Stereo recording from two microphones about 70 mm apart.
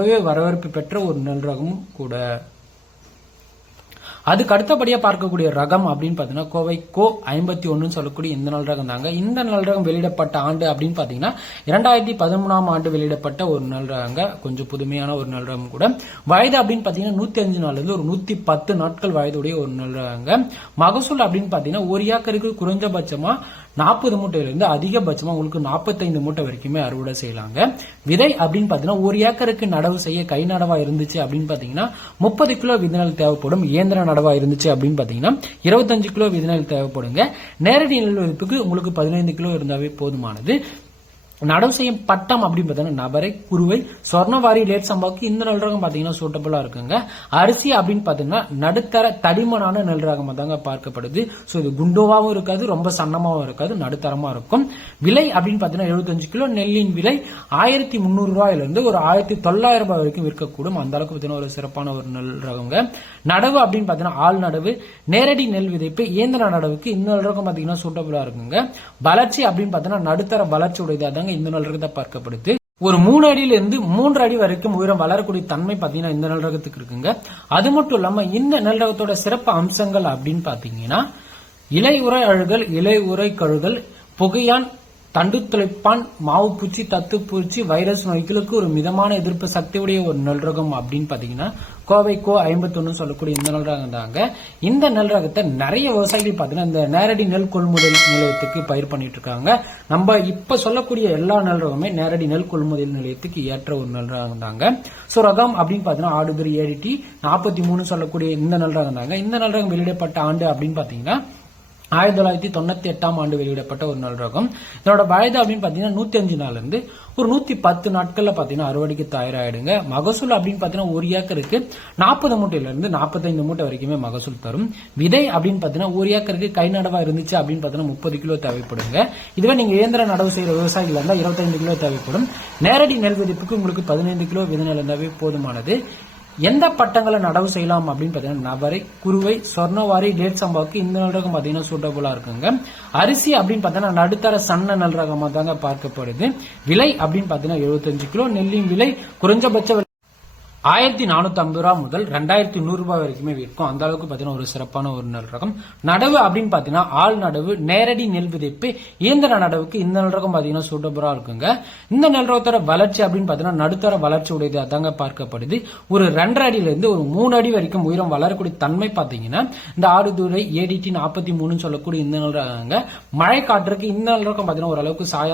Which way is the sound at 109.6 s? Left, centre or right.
Right.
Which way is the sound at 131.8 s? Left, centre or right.
Right.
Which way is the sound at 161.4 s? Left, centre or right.
Centre.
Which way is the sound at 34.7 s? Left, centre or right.
Right.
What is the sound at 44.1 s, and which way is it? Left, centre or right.
Speech, right.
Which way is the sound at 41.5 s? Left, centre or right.
Right.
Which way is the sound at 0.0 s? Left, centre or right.
Right.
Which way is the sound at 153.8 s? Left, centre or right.
Right.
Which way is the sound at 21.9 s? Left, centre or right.
Right.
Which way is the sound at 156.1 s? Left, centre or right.
Right.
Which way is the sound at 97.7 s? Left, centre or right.
Centre.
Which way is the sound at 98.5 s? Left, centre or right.
Right.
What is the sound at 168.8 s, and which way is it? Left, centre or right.
Speech, right.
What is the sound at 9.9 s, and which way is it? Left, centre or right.
Speech, centre.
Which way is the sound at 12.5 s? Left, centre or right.
Right.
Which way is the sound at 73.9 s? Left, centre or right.
Right.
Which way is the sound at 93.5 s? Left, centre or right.
Right.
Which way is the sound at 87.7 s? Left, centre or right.
Right.